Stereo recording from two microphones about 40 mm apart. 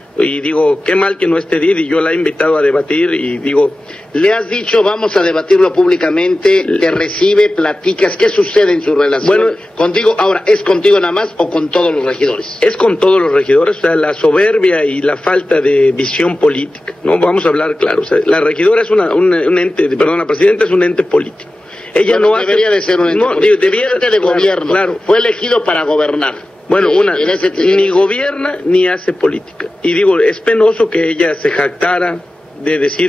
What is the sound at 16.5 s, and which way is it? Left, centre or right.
A man's voice, left.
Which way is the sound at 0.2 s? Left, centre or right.
Left.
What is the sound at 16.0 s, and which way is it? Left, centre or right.
A man's voice, left.